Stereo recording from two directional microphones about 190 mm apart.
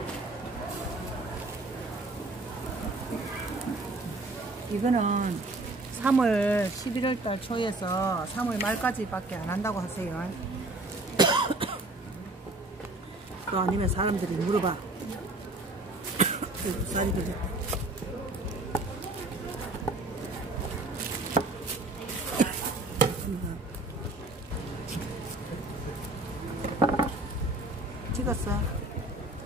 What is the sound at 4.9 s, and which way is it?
Speech, 40° right (ahead or behind).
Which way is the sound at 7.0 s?
30° left (ahead or behind).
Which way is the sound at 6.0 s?
Centre (ahead or behind).